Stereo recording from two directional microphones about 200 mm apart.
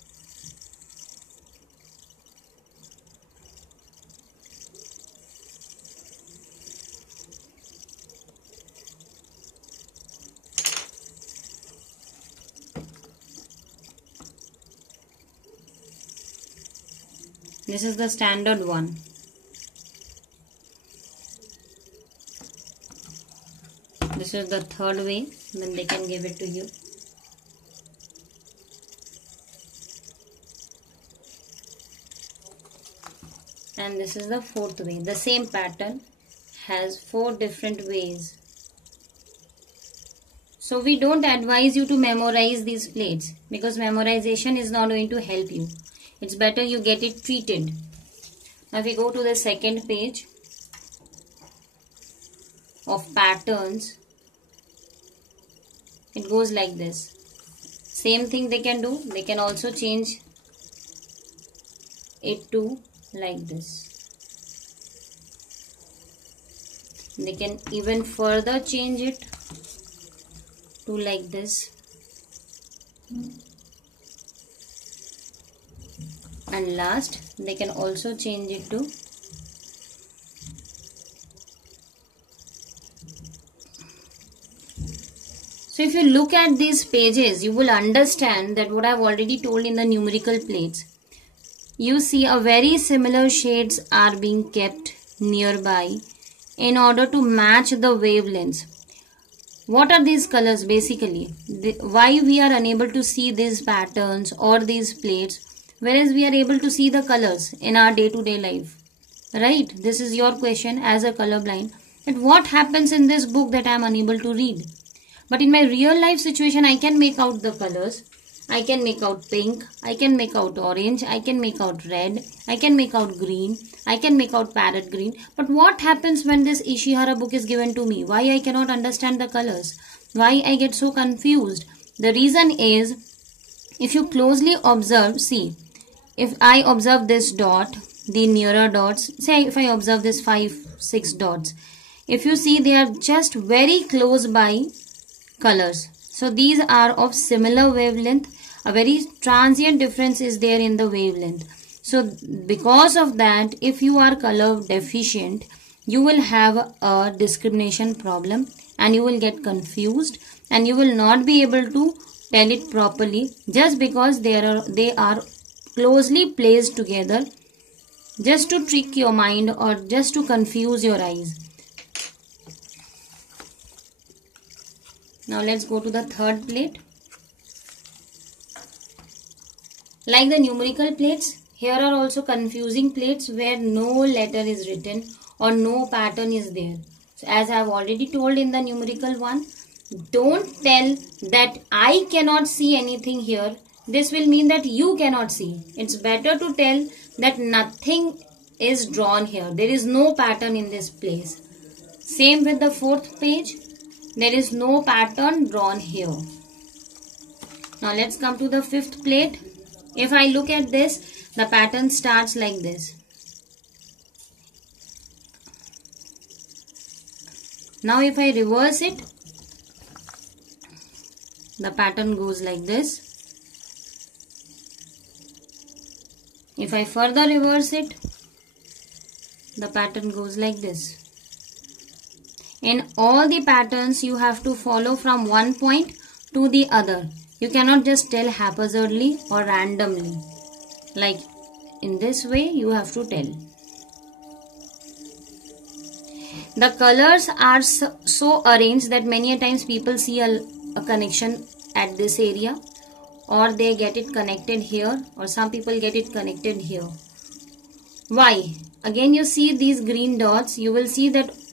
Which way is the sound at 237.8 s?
50° right (ahead or behind).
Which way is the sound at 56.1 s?
50° right (ahead or behind).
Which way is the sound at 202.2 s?
50° right (ahead or behind).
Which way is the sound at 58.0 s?
50° right (ahead or behind).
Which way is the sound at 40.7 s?
50° right (ahead or behind).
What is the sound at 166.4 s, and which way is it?
Speech, 45° right (ahead or behind).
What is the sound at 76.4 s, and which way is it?
A woman's voice, 50° right (ahead or behind).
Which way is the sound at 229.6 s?
50° right (ahead or behind).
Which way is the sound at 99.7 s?
50° right (ahead or behind).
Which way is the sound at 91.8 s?
50° right (ahead or behind).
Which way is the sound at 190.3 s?
50° right (ahead or behind).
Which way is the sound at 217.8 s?
50° right (ahead or behind).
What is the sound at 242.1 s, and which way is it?
A woman's voice, 55° right (ahead or behind).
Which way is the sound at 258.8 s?
50° right (ahead or behind).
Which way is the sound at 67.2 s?
45° right (ahead or behind).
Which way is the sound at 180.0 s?
45° right (ahead or behind).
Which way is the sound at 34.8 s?
50° right (ahead or behind).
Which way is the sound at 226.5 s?
50° right (ahead or behind).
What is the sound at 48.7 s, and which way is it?
A woman's voice, 45° right (ahead or behind).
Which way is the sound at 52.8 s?
50° right (ahead or behind).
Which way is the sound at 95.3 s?
50° right (ahead or behind).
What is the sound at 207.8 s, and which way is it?
A woman's voice, 50° right (ahead or behind).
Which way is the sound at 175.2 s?
50° right (ahead or behind).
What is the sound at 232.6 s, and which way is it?
A woman's voice, 50° right (ahead or behind).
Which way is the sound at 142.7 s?
50° right (ahead or behind).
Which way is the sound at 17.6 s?
40° right (ahead or behind).